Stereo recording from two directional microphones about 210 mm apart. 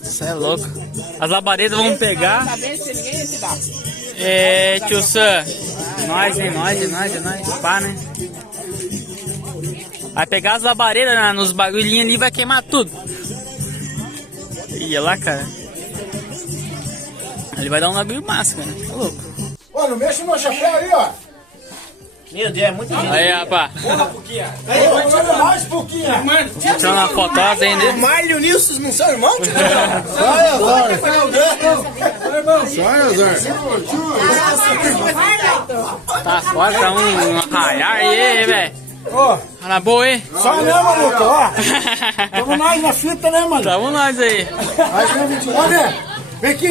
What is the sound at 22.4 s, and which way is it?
A man's voice, 20° left (ahead or behind).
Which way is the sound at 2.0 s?
15° right (ahead or behind).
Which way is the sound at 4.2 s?
Centre (ahead or behind).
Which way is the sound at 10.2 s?
10° left (ahead or behind).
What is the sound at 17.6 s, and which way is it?
A man's voice, 10° left (ahead or behind).